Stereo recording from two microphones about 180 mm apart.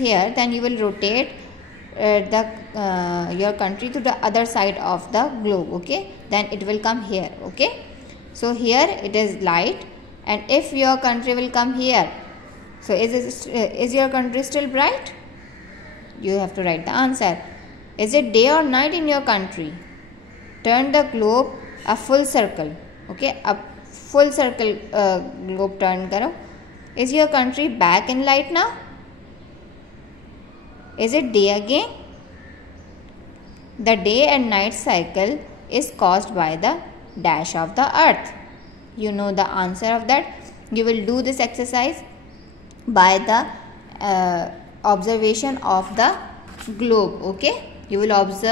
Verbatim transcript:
here, then you will rotate uh, the uh, your country to the other side of the globe. Okay, then it will come here. Okay, so here it is light, and if your country will come here, so is it, is your country still bright? You have to write the answer. Is it day or night in your country? Turn the globe a full circle. Okay, a full circle uh, globe turn karo. Is your country back in light now? Is it day again? The day and night cycle is caused by the dash of the earth. You know the answer of that. You will do this exercise by the uh, observation of the globe. Okay, you will observe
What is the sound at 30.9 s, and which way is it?
A woman's voice, 30° left (ahead or behind).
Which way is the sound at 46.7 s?
30° left (ahead or behind).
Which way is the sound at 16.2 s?
25° left (ahead or behind).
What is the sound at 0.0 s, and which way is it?
A woman's voice, 25° left (ahead or behind).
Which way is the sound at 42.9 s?
25° left (ahead or behind).